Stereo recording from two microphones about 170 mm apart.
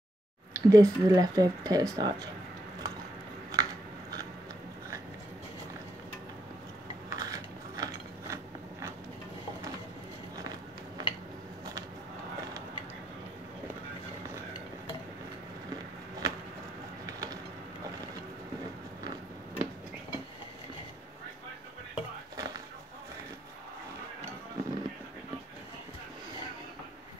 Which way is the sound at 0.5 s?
20° right (ahead or behind).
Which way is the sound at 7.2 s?
20° right (ahead or behind).